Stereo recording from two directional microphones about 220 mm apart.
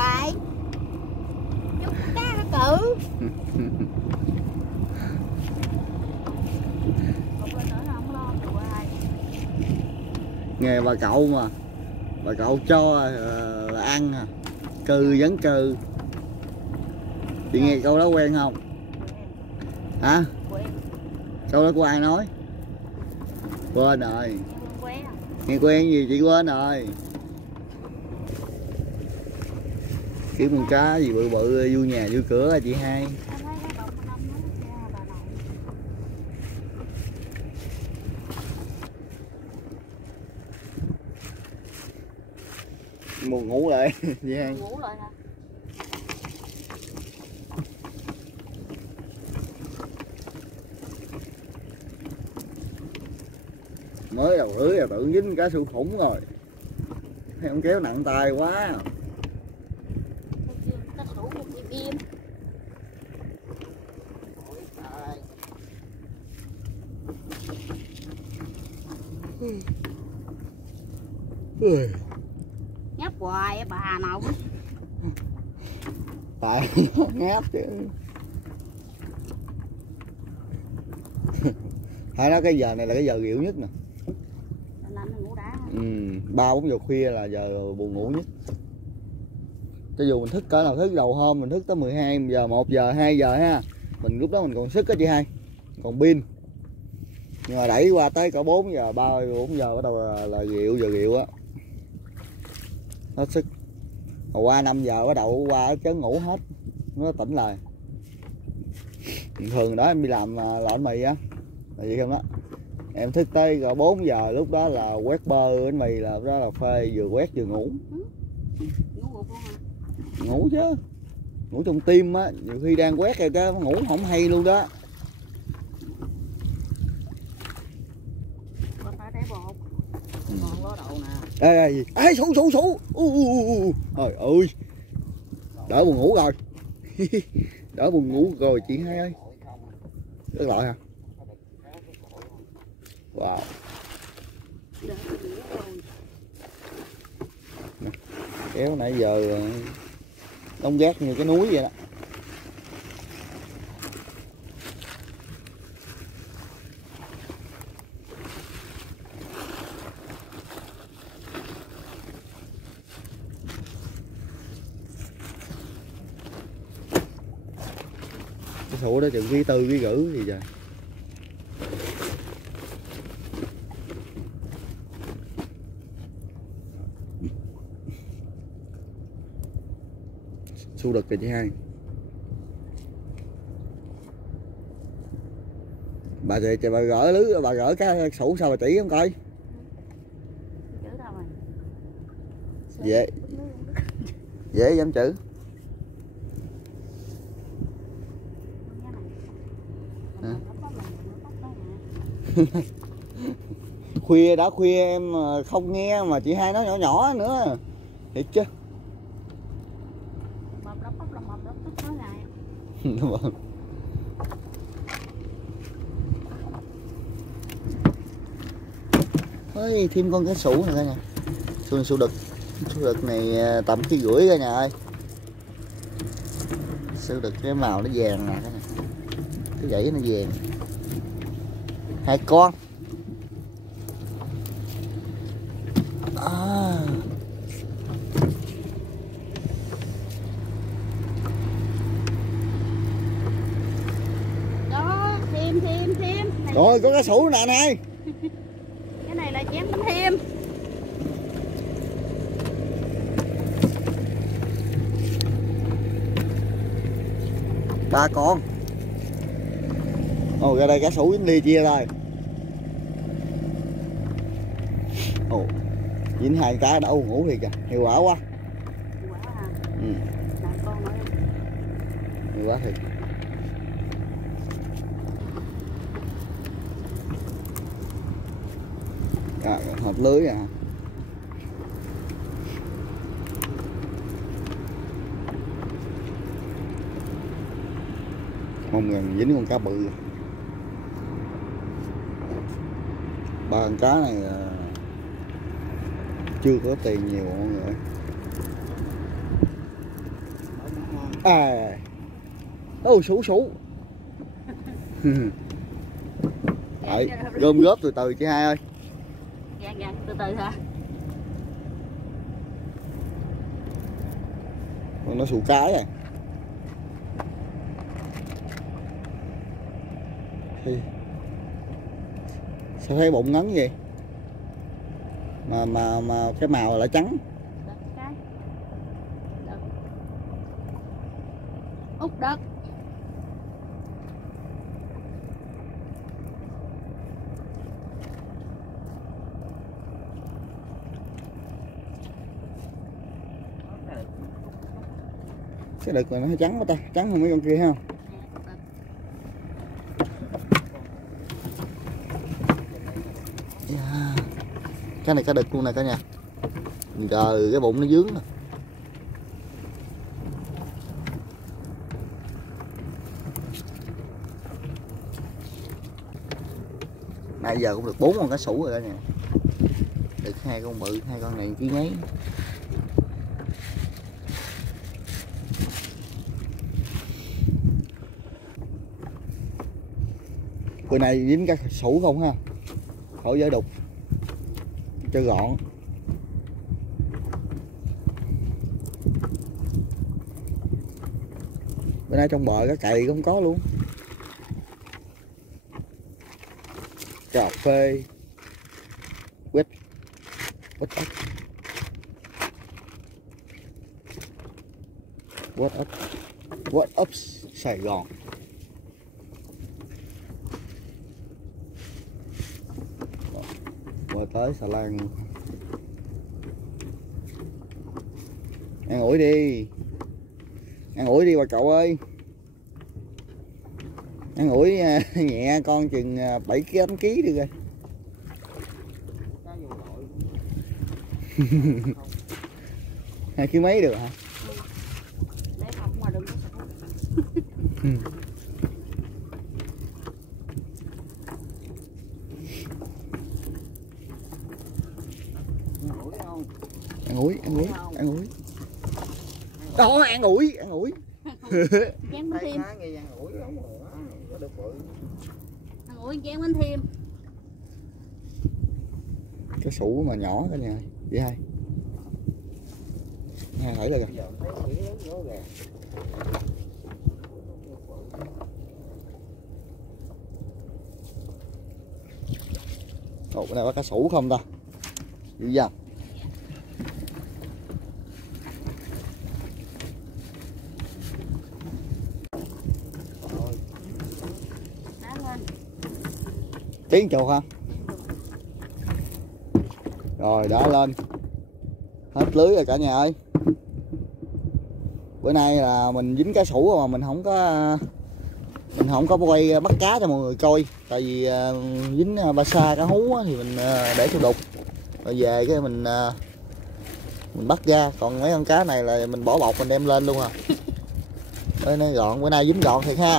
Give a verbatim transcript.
Đấy. Chúng ta cử. Nghề bà cậu mà. Bà cậu cho là ăn à. Cừ vẫn cừ. Chị nghe câu đó quen không? Hả? Câu đó của ai nói? Quên rồi. Nghe quen gì chị quên rồi. Kiếm con cá gì bự bự vô nhà vô cửa chị hai. Buồn ngủ lại chị hai. Ngủ lại hả? Mới đầu lưới là tự dính cá su khủng rồi. Thấy ông kéo nặng tay quá. Cá sủ một im im. Ôi. Nhấp hoài bà nào. Tại ngáp chứ. Hay nói cái giờ này là cái giờ nghỉu nhất nè. Ừ, ba bốn giờ khuya là giờ buồn ngủ nhất. Cho dù mình thức cỡ nào thức đầu hôm mình thức tới mười hai giờ, một giờ, hai giờ ha. Mình lúc đó mình còn sức á chị hai. Còn pin. Nhưng mà đẩy qua tới cỡ bốn giờ, ba bốn giờ bắt đầu là, là rượu giờ rượu á. Hết sức. Rồi qua năm giờ bắt đầu qua chớ ngủ hết. Nó tỉnh lại. Thường đó em đi làm lọ mì á. Là vậy không đó. Em thức tới rồi bốn giờ lúc đó là quét bơ bánh mì là đó là phê vừa quét vừa ngủ. Ngủ Ngủ chứ. Ngủ trong tim á, nhiều khi đang quét rồi cái ngủ không hay luôn đó. Có phải để bột. Còn ló đậu nè. Ê ê gì? Ê sủ sủ sủ. Trời ơi. Đỡ buồn ngủ rồi. Đỡ buồn ngủ rồi chị hai ơi. Cái loại hả? Wow. Kéo nãy giờ đông giác như cái núi vậy đó. Cái sổ đó chừng ký tư ký gửi gì trời. Su đực kìa chị hai. Bà chị bà gỡ lưới, bà gỡ cái sủ sao bà chỉ không coi. Chữ đâu rồi? Dễ. Dễ dám chữ. Khuya đã khuya em không nghe mà chị hai nói nhỏ nhỏ nữa. Thiệt chứ. Ôi, thêm con cá sủ này cả nhà. Su su đực. Su đực này tầm ký rưỡi cả nhà ơi. Su đực cái màu nó vàng nè cả nhà. Cái dãy nó vàng. Hai con. À. Thêm thêm rồi có cá sủ nè này. Cái này là chén bánh thêm. Ba con. Ồ ra đây cá sủ dính ly chia rồi. Ồ dính hai cá đâu ngủ thì kìa, hiệu quả quá. Ừ. Con nói nhiều quá thì à, hợp lưới à. Mong rằng dính con cá bự. Ba con cá này chưa có tiền nhiều mọi người. À, ô sủ sủ. Đấy, gom góp từ từ chị Hai ơi. Dạ, dạ, từ từ hả? Nó sủ cái à. Thì... sao thấy bụng ngắn vậy? Mà mà mà cái màu lại trắng. Đất, đất. Út đất. Cái đực này nó hơi trắng quá ta, trắng hơn mấy con kia không? Yeah. Cái này cá đực luôn nè cả nhà. Trời, cái bụng nó dướng nè. Nãy giờ cũng được bốn con cá sủ rồi cả nhà. Được hai con bự, hai con này ký mấy. Bữa nay dính cá sủ không ha, khỏi dễ đục cho gọn. Bữa nay trong bờ cá cày không có luôn. Cà phê, quýt, quýt ếch, quýt ếch, quýt ếch Sài Gòn. Rồi tới xà lan. Ăn ủi đi. Ăn ủi đi bà cậu ơi. Ăn ủi nhẹ con chừng bảy ký tám ký được rồi. Hai ký mấy được hả? Để học mà đừng có sụp. Ăn ủi, ăn ủi, ăn ủi. Đó, ăn ủi, ăn ủi. Chén bánh thêm. Ăn ủi lắm rồi đó, có được bự. Ăn ủi chén bánh thêm. Cái sủ mà nhỏ cả nhà, chị Hai. Hai thấy là kìa. Ồ, cái này có cá sủ không ta? Dữ dằn. Tiếng chuột hả? Rồi đã lên. Hết lưới rồi cả nhà ơi. Bữa nay là mình dính cá sủ mà mình không có mình không có quay bắt cá cho mọi người coi. Tại vì uh, dính ba sa cá hú thì mình uh, để cho đục. Rồi về cái mình uh, mình bắt ra. Còn mấy con cá này là mình bỏ bọc mình đem lên luôn à. Bữa nay gọn, bữa nay dính gọn thiệt ha.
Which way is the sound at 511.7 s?
20° right (ahead or behind).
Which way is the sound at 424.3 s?
45° right (ahead or behind).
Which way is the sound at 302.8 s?
40° right (ahead or behind).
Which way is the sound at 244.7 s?
20° right (ahead or behind).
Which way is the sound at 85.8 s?
45° right (ahead or behind).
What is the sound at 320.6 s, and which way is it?
Speech, 35° right (ahead or behind).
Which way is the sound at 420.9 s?
45° right (ahead or behind).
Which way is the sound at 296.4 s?
45° right (ahead or behind).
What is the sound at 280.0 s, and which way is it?
Speech, 45° right (ahead or behind).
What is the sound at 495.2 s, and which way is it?
Speech, 35° right (ahead or behind).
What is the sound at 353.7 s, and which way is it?
Speech, 25° right (ahead or behind).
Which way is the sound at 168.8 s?
40° right (ahead or behind).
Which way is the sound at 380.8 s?
40° right (ahead or behind).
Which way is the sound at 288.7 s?
40° right (ahead or behind).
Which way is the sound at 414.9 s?
10° left (ahead or behind).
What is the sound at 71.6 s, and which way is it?
Speech, 40° right (ahead or behind).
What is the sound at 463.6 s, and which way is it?
Speech, 30° right (ahead or behind).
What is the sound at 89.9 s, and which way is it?
Speech, 50° right (ahead or behind).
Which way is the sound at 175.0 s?
Centre (ahead or behind).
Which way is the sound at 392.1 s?
45° right (ahead or behind).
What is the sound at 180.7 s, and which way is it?
Speech, 40° right (ahead or behind).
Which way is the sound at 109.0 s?
40° right (ahead or behind).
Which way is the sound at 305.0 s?
40° right (ahead or behind).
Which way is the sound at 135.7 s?
40° right (ahead or behind).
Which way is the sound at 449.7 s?
45° right (ahead or behind).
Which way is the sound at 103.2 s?
45° right (ahead or behind).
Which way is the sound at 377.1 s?
25° right (ahead or behind).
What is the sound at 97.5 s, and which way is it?
Speech, 40° right (ahead or behind).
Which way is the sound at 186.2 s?
40° right (ahead or behind).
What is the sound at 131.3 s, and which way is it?
Speech, 40° right (ahead or behind).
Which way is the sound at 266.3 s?
35° right (ahead or behind).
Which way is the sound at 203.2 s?
25° right (ahead or behind).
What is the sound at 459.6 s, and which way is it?
Speech, 35° right (ahead or behind).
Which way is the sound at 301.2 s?
40° right (ahead or behind).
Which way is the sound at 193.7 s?
10° right (ahead or behind).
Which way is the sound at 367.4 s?
10° right (ahead or behind).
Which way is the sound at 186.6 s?
40° right (ahead or behind).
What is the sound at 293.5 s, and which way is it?
Speech, 45° right (ahead or behind).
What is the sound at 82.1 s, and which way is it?
Speech, 40° right (ahead or behind).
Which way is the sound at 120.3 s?
45° right (ahead or behind).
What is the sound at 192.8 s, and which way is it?
Speech, 30° right (ahead or behind).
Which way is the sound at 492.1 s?
30° right (ahead or behind).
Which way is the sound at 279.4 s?
45° right (ahead or behind).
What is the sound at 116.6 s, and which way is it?
Speech, 45° right (ahead or behind).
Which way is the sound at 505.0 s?
20° right (ahead or behind).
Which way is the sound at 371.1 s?
20° right (ahead or behind).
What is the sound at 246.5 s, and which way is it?
Speech, 40° right (ahead or behind).